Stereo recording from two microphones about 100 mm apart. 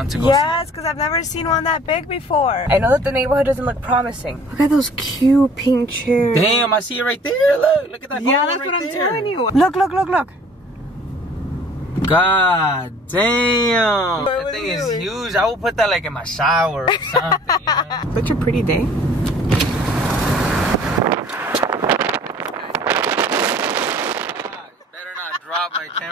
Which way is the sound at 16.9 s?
40° left (ahead or behind).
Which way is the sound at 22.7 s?
15° right (ahead or behind).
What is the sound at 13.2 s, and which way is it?
Speech, 15° left (ahead or behind).